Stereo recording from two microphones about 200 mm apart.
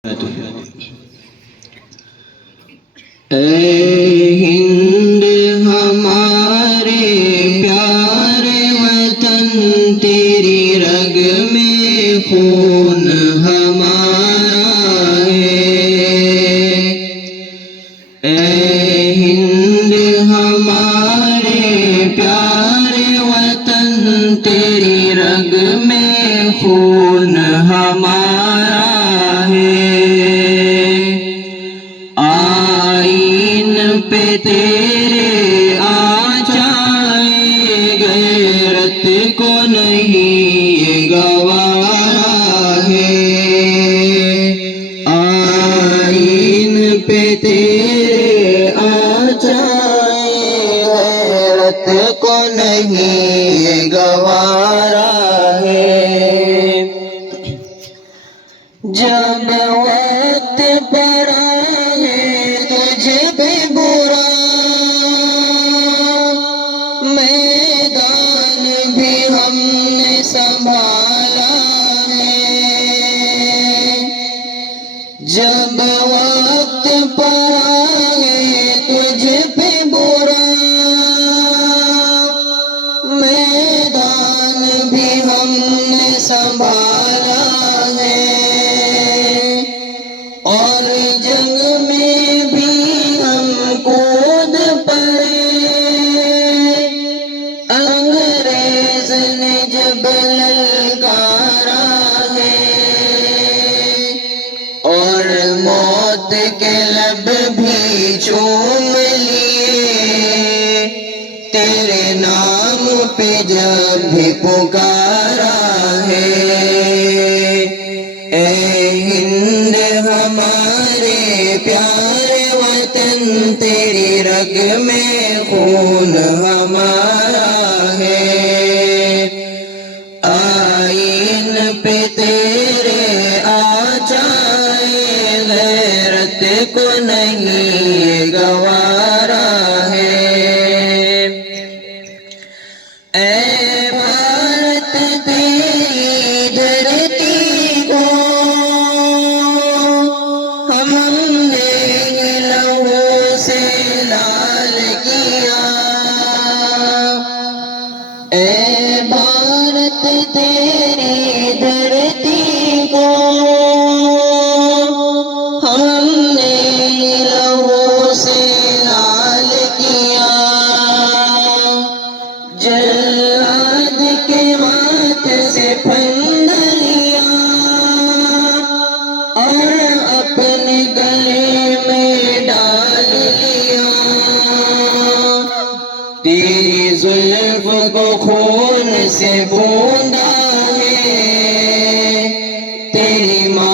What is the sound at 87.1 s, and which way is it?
Music, 20° right (ahead or behind).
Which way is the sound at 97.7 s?
45° right (ahead or behind).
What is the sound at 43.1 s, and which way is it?
Mantra, 45° left (ahead or behind).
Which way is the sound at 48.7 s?
45° left (ahead or behind).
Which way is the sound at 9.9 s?
45° left (ahead or behind).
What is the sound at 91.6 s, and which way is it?
Music, 45° right (ahead or behind).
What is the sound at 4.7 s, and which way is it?
Music, 45° left (ahead or behind).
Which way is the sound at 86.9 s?
40° right (ahead or behind).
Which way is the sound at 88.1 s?
20° right (ahead or behind).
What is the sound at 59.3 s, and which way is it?
Music, 40° right (ahead or behind).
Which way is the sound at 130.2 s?
50° right (ahead or behind).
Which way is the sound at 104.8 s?
50° right (ahead or behind).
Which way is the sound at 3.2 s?
45° left (ahead or behind).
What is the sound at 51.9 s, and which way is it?
Mantra, 15° right (ahead or behind).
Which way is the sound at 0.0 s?
35° left (ahead or behind).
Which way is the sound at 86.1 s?
20° right (ahead or behind).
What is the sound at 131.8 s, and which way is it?
Music, 50° right (ahead or behind).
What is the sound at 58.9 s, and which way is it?
Music, 20° right (ahead or behind).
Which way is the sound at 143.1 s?
50° right (ahead or behind).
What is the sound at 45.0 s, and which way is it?
Chant, 55° left (ahead or behind).